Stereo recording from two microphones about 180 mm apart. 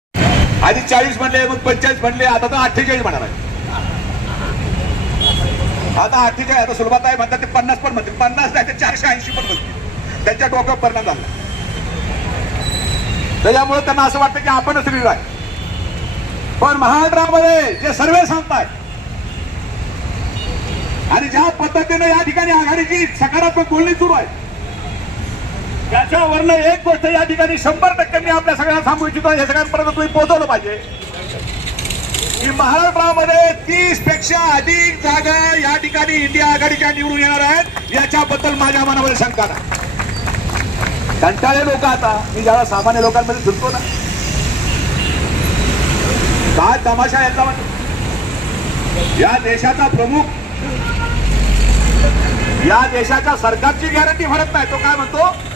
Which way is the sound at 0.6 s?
5° right (ahead or behind).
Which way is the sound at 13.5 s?
Centre (ahead or behind).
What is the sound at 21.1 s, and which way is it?
A man's voice, 55° right (ahead or behind).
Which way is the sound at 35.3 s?
60° left (ahead or behind).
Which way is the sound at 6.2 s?
45° left (ahead or behind).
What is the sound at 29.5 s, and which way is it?
Speech, 20° left (ahead or behind).